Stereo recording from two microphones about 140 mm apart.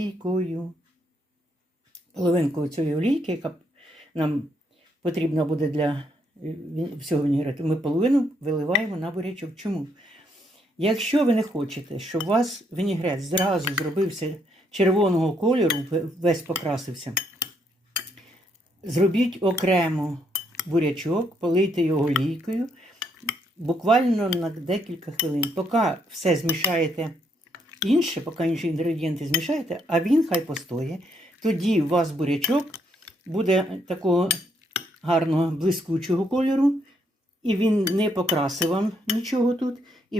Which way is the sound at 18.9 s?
Centre (ahead or behind).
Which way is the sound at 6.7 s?
Centre (ahead or behind).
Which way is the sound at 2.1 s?
5° left (ahead or behind).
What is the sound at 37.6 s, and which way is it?
Cutlery, 30° right (ahead or behind).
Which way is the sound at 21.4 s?
Centre (ahead or behind).